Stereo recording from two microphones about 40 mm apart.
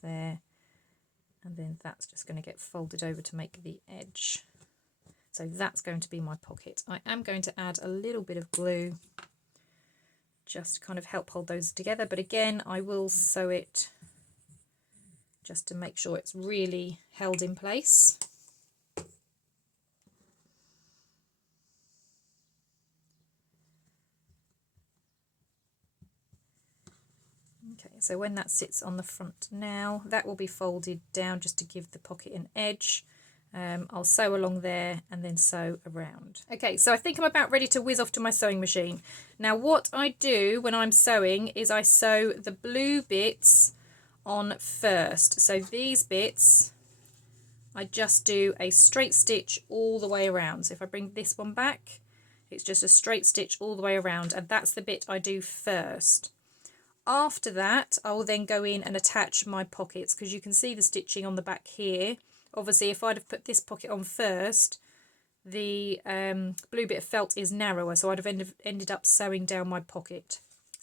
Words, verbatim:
there, and then that's just going to get folded over to make the edge. So that's going to be my pocket. I am going to add a little bit of glue just to kind of help hold those together, but again I will sew it just to make sure it's really held in place. Okay, so when that sits on the front now, that will be folded down just to give the pocket an edge. Um, I'll sew along there and then sew around. Okay, so I think I'm about ready to whiz off to my sewing machine. Now what I do when I'm sewing is I sew the blue bits on first. So these bits, I just do a straight stitch all the way around. So if I bring this one back, it's just a straight stitch all the way around, and that's the bit I do first. After that, I will then go in and attach my pockets, because you can see the stitching on the back here. Obviously, if I'd have put this pocket on first, the um, blue bit of felt is narrower, so I'd have ended, ended up sewing down my pocket.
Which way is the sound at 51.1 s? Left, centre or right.
Left.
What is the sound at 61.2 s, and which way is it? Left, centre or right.
Speech, left.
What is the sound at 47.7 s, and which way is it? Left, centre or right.
Speech, left.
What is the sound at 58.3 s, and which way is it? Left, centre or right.
Speech, left.